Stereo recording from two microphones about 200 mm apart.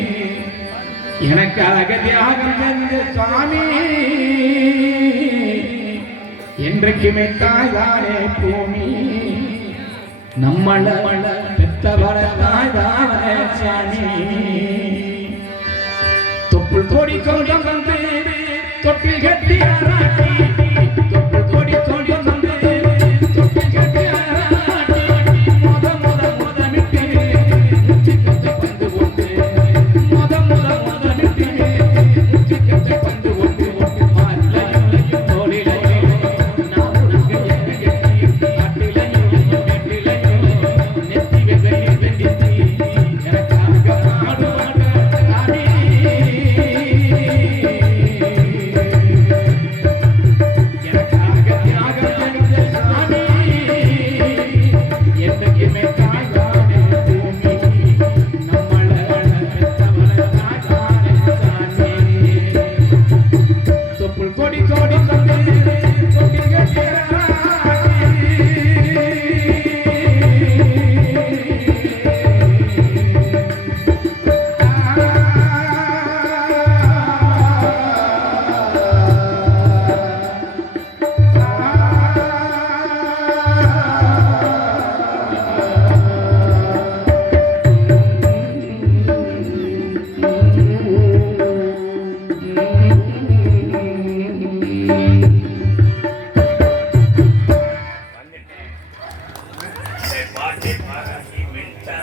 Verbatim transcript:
எனக்காக தியாகம் செஞ்ச சுவாமி என்றைக்குமே தாய்தானே பூமி நம்மள பெத்தவள தாய்தானே சாமி தொப்புள் கொடி சொந்தம் வந்து தொட்டில் கட்டி தொப்புள் கொடி சொந்தம் வந்து தொட்டில் கட்டி முத முத முதமிட்டு முச்சி கத்தை பந்து போட்டு முத முத முதமிட்டு முச்சி கத்தை பந்து போட்டு மாலையும் தோளிலையும் நான் உனக்கு எண்ணி எண்ணி அட்டிலையும் நெட்டிலையும் நெத்திக வெள்ளி வெண்டித்தி எனக்காக ஆடுவாங்க ஆடி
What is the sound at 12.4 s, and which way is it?
Speech, 35° right (ahead or behind).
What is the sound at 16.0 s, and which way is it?
Music, 35° right (ahead or behind).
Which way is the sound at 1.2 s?
35° right (ahead or behind).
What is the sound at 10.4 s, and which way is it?
Speech, 35° right (ahead or behind).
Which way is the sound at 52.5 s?
35° right (ahead or behind).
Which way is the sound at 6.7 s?
35° right (ahead or behind).